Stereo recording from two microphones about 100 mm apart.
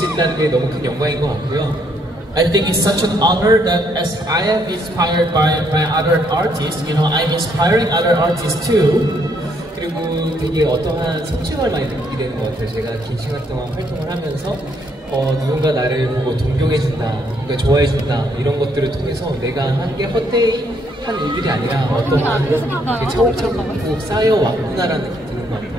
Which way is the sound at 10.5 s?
45° right (ahead or behind).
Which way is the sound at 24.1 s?
45° right (ahead or behind).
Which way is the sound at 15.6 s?
45° right (ahead or behind).